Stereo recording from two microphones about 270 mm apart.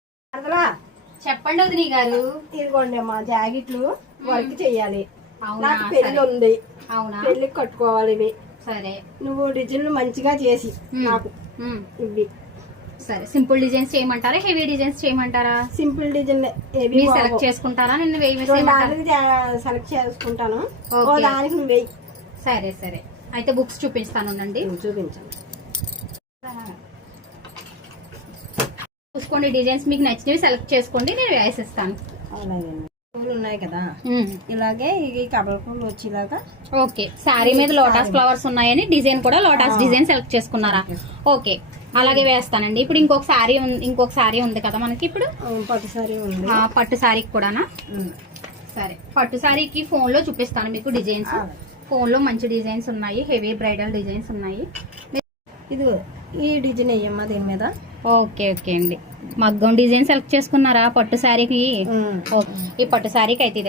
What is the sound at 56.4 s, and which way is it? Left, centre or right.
A woman's voice, right.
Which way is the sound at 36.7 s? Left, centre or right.
Right.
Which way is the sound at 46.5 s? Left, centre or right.
Right.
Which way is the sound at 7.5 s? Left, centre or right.
Centre.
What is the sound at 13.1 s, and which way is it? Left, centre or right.
A woman's voice, right.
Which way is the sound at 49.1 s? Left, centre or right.
Right.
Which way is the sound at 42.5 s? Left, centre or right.
Centre.